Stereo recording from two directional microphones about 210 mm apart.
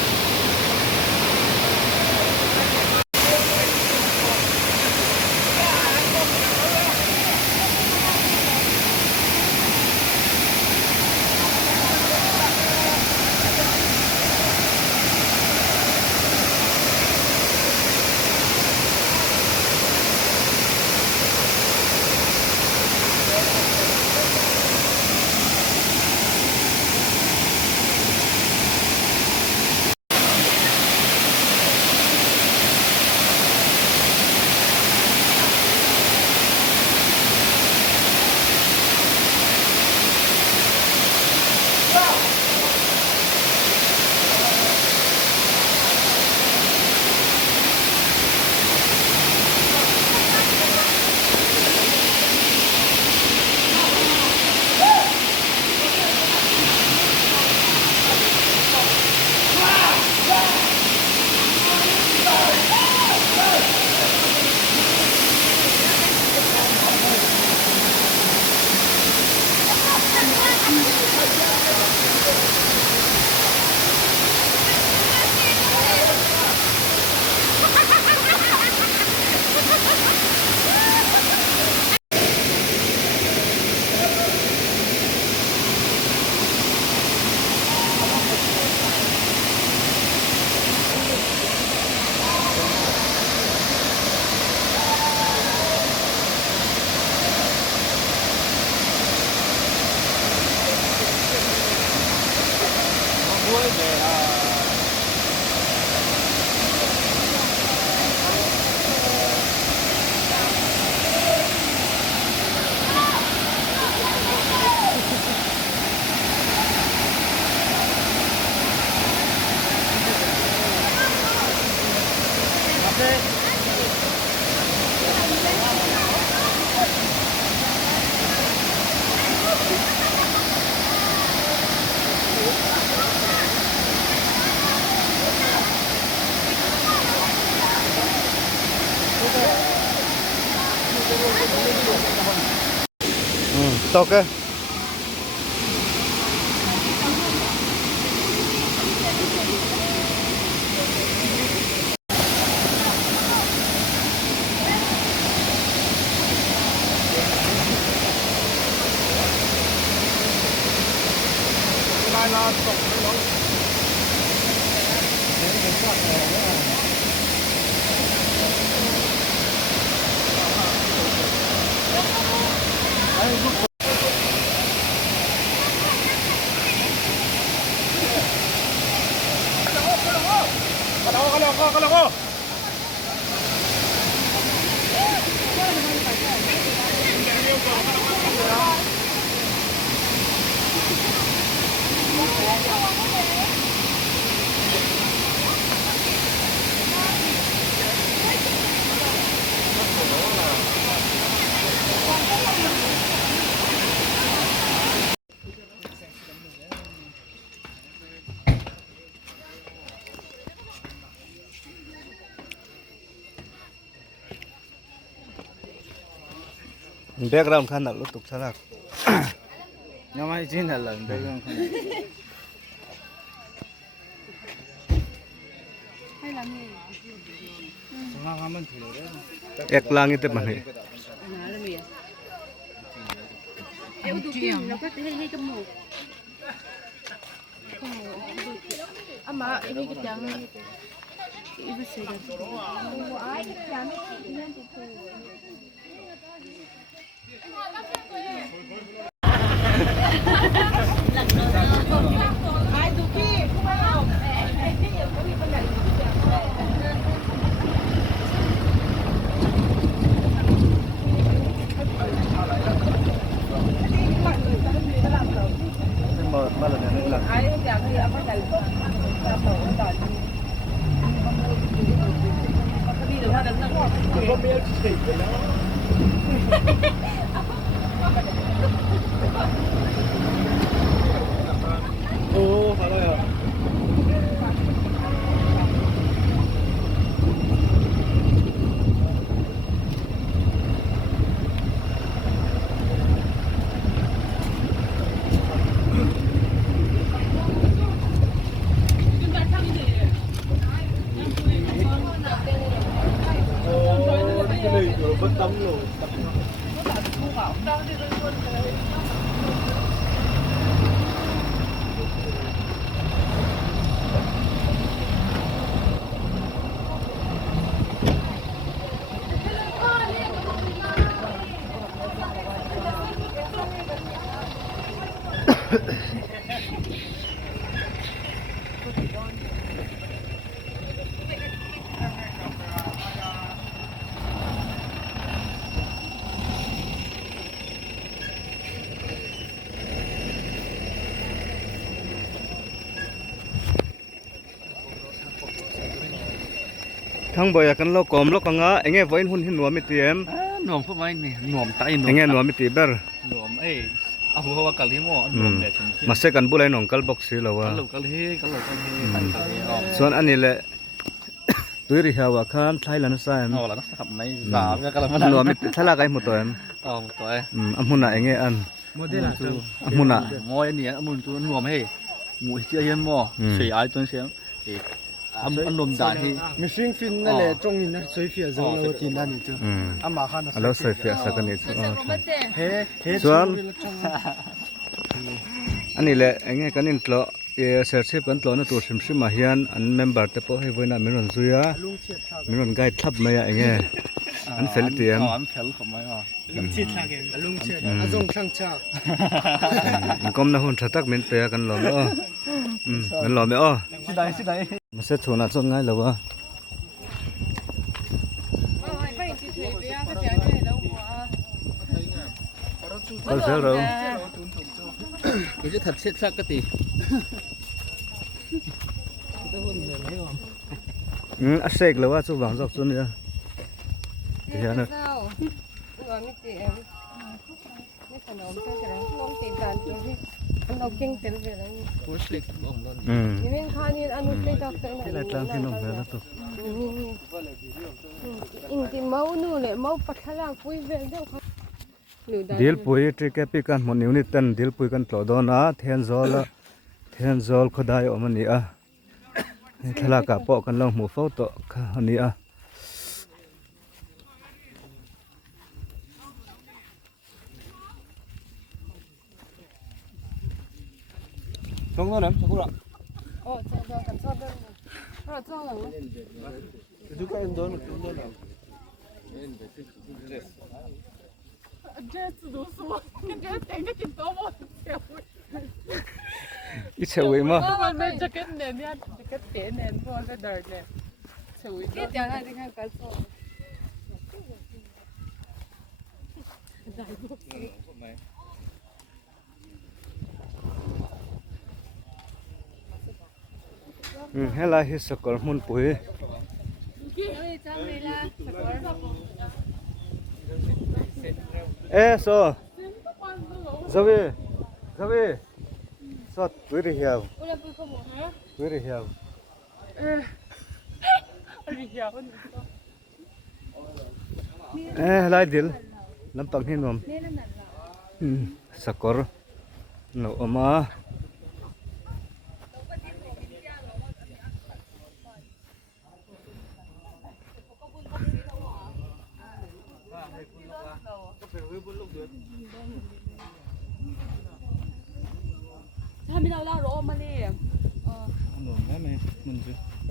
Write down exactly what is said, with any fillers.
Toke. Kaloko, kaloko. Background kan nak lutuk sarak. Nama izin lah background kan. Ek lang itu mana? Eh udah kian, lepas hei hei kamu. Ama ini kita yang ibu saya. Oh, ayah yang ini yang itu. Malah ni lah. 오, 바다야. Bất tấm rồi. Thằng bơi kan lo kom lo kanga enge voin hun hin nuam mitiem nuam phu mai ni nuam tai nuam enge nuam miti ber nuam ei a hu wa kal hi mo nuam le chin ma se kan bulai nong kal box si lo wa kal kal hi kal kal hi tan kal hi son ani le tuiri hawa khan thlai lan sa em ho la na khap mai za ga kal ma nuam mit thala kai mo to em oh to em amuna enge an model tu amuna moi ni amun tu nuam he mu chi yen mo sei ai ton sem e am anom dan hi machine fin na le tong in na soi fia zo lo tin dan ni chu ama khan na lo soi fia sa kan ni chu he he chuan ani le enge kan in tlo e serse pan tlo na tur sim sim ma hian an member te po he voina miron zuya miron gai thlap mai a enge an fel tiam an fel khomai a lung chi thla ge lung chi azong thang cha kom na hun thatak men pe kan lom o um kan lom me o sidai sidai ma se thona chon ngai lawa kal fel ro ku je thật set sak ka ti ta hun le mai om um a sek lawa chu wang jok chun ya ya na nuam mi ti em ni khanom sa jara nom ti dan chu hi an no king tel ve la ni ku slik bong don ni wen khanin anu play tok ta na la tlang thin nom ve la to in ti mau nu le mau pathalang pui ve deu dil pui trike pi kan mon unit tan dil pui kan tlo don a then zol then zol khodai omani a thala ka po kan long mu fo to kha ani a Trong đó ném, sao không? Ồ, trong đó cảnh sát đó. Nó trong rồi. Chú cái em đó, em đó nào? Dress đồ số, cái dress đánh cái tiền tố một triệu. Ít triệu ấy mà. Nó bên jacket nền nha, jacket té nền vô cái đời nè. Triệu ấy. Cái tiếng này thì không có số. Đại bộ. Ừ, hay là hết sạc cỏ muốn bùi. Ê, so. Sao vậy? Sao vậy? So, bùi đi hiểu. Bùi đi hiểu. Ê, lại đi. Làm bằng hình không? Ừ, sạc cỏ. Nó mà. Sao mình đâu ra rồi mà nè. Ờ. Nó nói mày, mình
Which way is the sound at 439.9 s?
Centre (ahead or behind).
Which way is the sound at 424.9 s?
50° left (ahead or behind).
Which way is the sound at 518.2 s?
5° left (ahead or behind).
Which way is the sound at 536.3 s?
30° right (ahead or behind).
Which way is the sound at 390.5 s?
40° left (ahead or behind).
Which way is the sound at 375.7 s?
15° left (ahead or behind).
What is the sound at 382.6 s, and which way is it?
Speech, 5° left (ahead or behind).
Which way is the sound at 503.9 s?
5° right (ahead or behind).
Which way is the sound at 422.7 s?
15° left (ahead or behind).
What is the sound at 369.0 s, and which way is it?
Speech, 55° right (ahead or behind).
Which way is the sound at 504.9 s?
10° left (ahead or behind).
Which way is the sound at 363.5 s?
Centre (ahead or behind).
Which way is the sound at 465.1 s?
10° left (ahead or behind).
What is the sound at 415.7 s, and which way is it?
Speech, 55° left (ahead or behind).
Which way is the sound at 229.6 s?
5° left (ahead or behind).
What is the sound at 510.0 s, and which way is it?
Speech, 50° right (ahead or behind).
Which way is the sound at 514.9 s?
5° right (ahead or behind).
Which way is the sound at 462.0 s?
20° right (ahead or behind).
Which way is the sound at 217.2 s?
Centre (ahead or behind).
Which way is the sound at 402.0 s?
5° right (ahead or behind).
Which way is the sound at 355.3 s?
5° left (ahead or behind).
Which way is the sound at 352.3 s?
5° left (ahead or behind).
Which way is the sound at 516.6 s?
5° right (ahead or behind).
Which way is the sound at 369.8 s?
15° left (ahead or behind).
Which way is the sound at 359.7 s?
10° right (ahead or behind).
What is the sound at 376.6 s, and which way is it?
Speech, 40° right (ahead or behind).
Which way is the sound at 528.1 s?
10° right (ahead or behind).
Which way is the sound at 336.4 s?
25° right (ahead or behind).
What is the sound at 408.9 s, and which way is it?
Horse, 5° right (ahead or behind).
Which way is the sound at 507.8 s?
20° right (ahead or behind).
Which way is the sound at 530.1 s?
15° left (ahead or behind).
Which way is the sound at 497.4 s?
45° right (ahead or behind).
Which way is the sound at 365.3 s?
15° left (ahead or behind).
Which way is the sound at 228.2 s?
50° left (ahead or behind).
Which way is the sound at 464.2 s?
10° left (ahead or behind).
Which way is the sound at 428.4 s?
35° left (ahead or behind).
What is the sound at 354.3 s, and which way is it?
Speech, 10° right (ahead or behind).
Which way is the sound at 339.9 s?
45° right (ahead or behind).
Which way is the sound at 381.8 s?
55° right (ahead or behind).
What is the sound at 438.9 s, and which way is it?
Speech, 15° right (ahead or behind).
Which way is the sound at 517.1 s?
45° right (ahead or behind).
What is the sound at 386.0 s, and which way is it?
Speech, 10° left (ahead or behind).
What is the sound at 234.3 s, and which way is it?
Speech, 50° left (ahead or behind).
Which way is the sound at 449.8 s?
10° left (ahead or behind).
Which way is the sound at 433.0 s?
5° left (ahead or behind).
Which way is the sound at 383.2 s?
20° left (ahead or behind).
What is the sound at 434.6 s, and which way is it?
Speech, 5° left (ahead or behind).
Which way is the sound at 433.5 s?
15° left (ahead or behind).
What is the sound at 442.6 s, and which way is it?
Speech, 10° left (ahead or behind).